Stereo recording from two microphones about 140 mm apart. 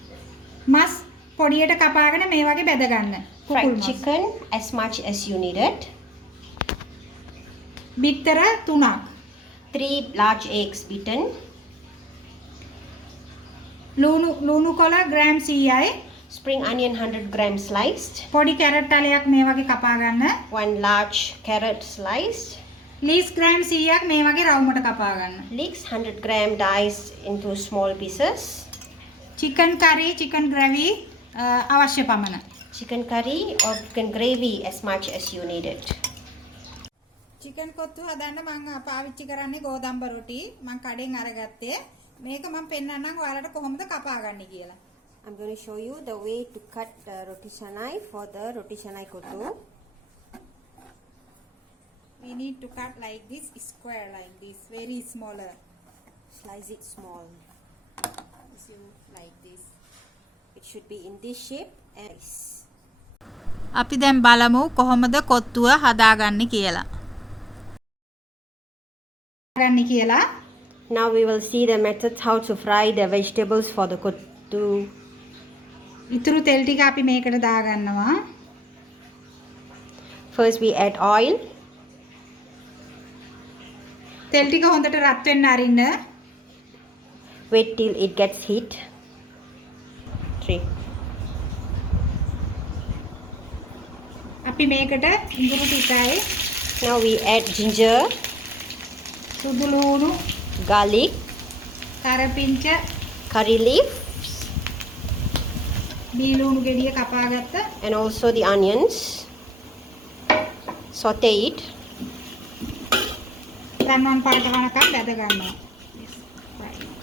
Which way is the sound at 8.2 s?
75° left (ahead or behind).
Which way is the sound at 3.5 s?
Centre (ahead or behind).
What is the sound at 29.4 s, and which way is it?
A woman's voice, 90° left.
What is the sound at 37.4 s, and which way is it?
A woman's voice, 35° left (ahead or behind).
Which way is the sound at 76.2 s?
90° left.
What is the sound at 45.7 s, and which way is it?
A woman's voice, 30° right (ahead or behind).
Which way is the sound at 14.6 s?
90° left.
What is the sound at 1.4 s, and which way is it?
A woman's voice, 90° left.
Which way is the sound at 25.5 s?
5° left (ahead or behind).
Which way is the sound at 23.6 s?
90° left.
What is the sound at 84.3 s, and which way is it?
A woman's voice, 90° left.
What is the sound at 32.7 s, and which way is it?
A woman's voice, 5° right (ahead or behind).